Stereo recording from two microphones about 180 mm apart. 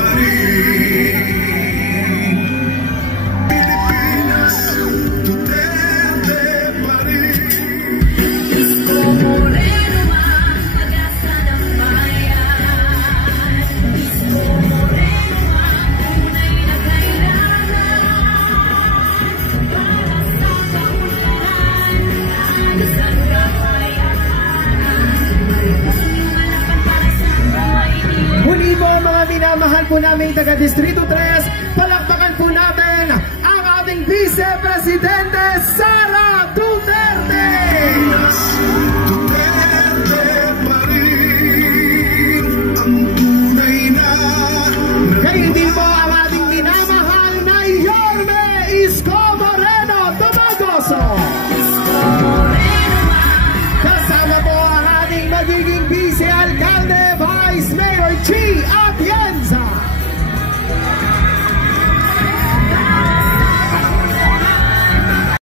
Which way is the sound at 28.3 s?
35° left (ahead or behind).